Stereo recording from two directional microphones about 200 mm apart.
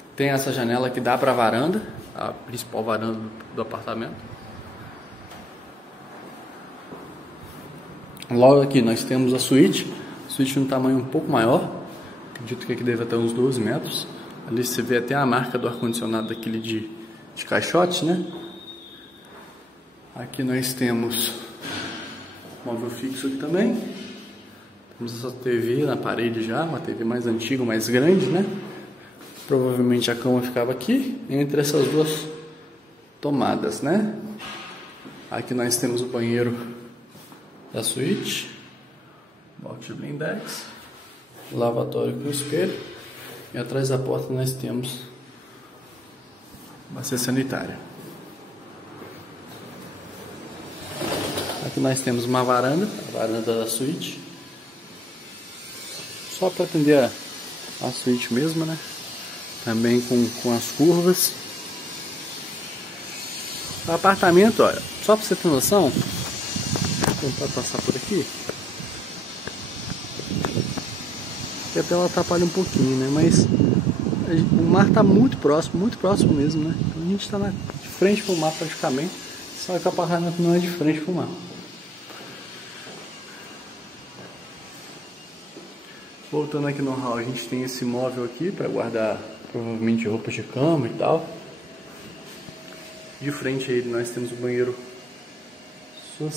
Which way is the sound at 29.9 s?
5° left (ahead or behind).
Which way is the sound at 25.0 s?
5° right (ahead or behind).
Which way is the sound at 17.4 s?
15° right (ahead or behind).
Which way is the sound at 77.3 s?
10° left (ahead or behind).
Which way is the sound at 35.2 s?
15° right (ahead or behind).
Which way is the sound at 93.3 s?
10° right (ahead or behind).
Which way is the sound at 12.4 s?
5° right (ahead or behind).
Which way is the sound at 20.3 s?
5° right (ahead or behind).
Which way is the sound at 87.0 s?
10° right (ahead or behind).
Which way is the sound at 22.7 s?
5° right (ahead or behind).